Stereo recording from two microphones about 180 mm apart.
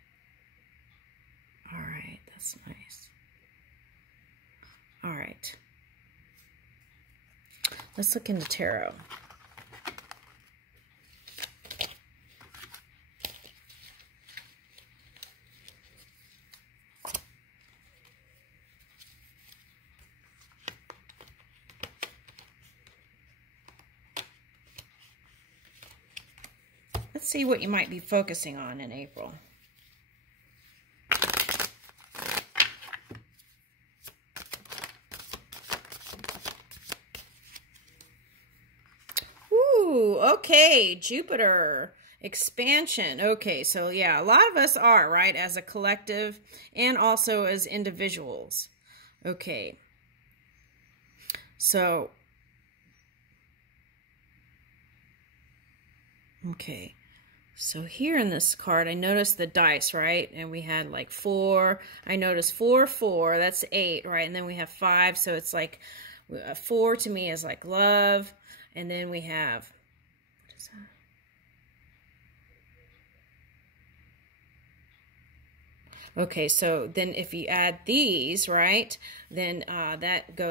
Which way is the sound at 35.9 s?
20° right (ahead or behind).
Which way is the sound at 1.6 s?
50° right (ahead or behind).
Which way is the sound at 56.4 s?
55° right (ahead or behind).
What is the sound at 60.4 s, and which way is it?
Speech, 55° right (ahead or behind).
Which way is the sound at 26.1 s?
45° right (ahead or behind).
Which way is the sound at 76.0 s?
50° right (ahead or behind).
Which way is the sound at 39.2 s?
45° right (ahead or behind).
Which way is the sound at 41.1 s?
45° right (ahead or behind).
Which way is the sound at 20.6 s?
40° right (ahead or behind).